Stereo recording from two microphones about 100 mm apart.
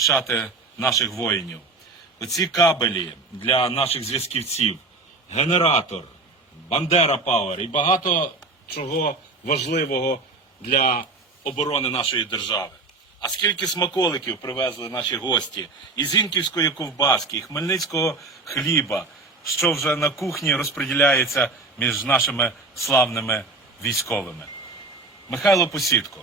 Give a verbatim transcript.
захищати наших воїнів. Оці кабелі для наших зв'язківців, генератор, Бандера Пауер і багато чого важливого для оборони нашої держави. А скільки смаколиків привезли наші гості, і зіньківської ковбаски, і хмельницького хліба, що вже на кухні розподіляється між нашими славними військовими. Михайло Посідко.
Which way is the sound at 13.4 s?
40° left (ahead or behind).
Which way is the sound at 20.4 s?
30° left (ahead or behind).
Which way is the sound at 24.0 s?
20° left (ahead or behind).